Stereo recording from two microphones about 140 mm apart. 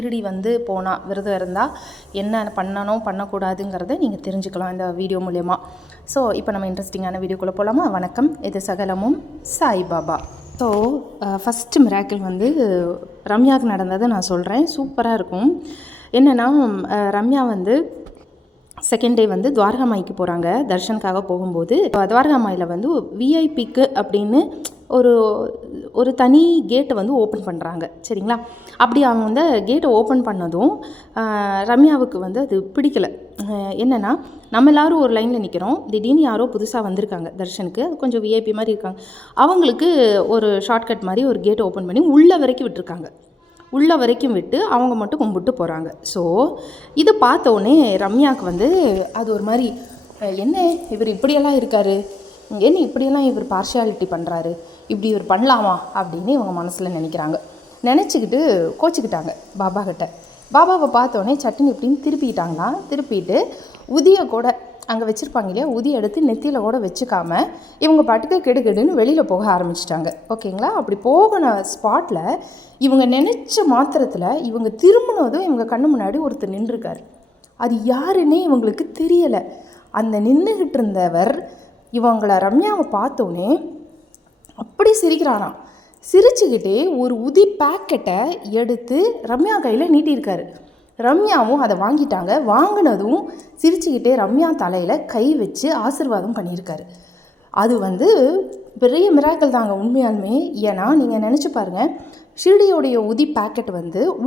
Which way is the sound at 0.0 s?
Centre (ahead or behind).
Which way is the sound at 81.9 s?
15° left (ahead or behind).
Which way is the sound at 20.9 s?
15° left (ahead or behind).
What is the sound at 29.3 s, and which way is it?
A woman's voice, 10° left (ahead or behind).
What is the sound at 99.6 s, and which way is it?
A woman's voice, 20° left (ahead or behind).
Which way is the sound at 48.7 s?
35° left (ahead or behind).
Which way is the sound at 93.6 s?
20° left (ahead or behind).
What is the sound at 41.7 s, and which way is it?
A woman's voice, 5° left (ahead or behind).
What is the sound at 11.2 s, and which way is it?
A woman's voice, 30° left (ahead or behind).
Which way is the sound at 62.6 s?
25° left (ahead or behind).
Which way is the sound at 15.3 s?
Centre (ahead or behind).